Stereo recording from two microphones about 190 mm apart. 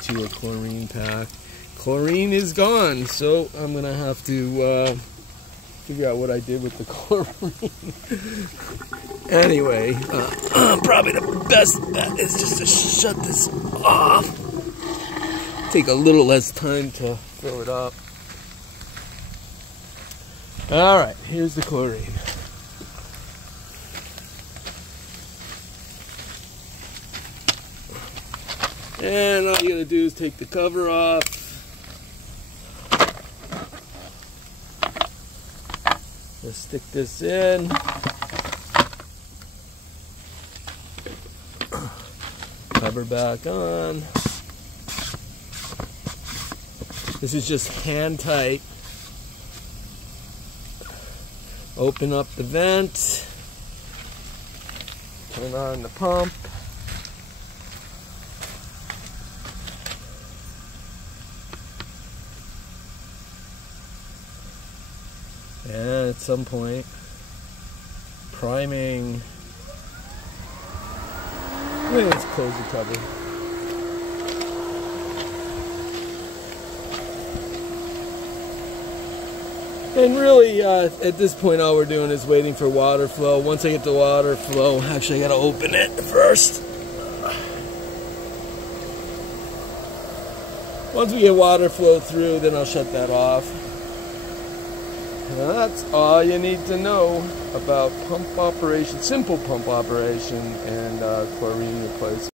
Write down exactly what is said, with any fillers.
to a chlorine pack. Chlorine is gone, so I'm gonna have to uh, figure out what I did with the chlorine. Anyway, uh, probably the best bet is just to shut this off. Take a little less time to fill it up. All right, here's the chlorine. And all you gotta do is take the cover off. Just stick this in. Cover back on. This is just hand tight. Open up the vent. Turn on the pump. And at some point, priming. Let's close the cover. And really, uh, at this point, all we're doing is waiting for water flow. Once I get the water flow, actually I gotta open it first. Once we get water flow through, then I'll shut that off. That's all you need to know about pump operation, simple pump operation, and uh, chlorine replacement.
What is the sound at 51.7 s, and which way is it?
Speech, 35° left (ahead or behind).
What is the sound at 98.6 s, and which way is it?
Speech, 25° left (ahead or behind).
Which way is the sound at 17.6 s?
5° left (ahead or behind).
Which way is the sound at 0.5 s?
50° left (ahead or behind).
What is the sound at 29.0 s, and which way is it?
Speech, 35° left (ahead or behind).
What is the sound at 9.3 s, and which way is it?
Speech, 55° left (ahead or behind).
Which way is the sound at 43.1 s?
30° left (ahead or behind).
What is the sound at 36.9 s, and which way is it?
Speech, 25° left (ahead or behind).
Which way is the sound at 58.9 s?
35° right (ahead or behind).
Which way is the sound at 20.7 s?
25° left (ahead or behind).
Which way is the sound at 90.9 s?
35° left (ahead or behind).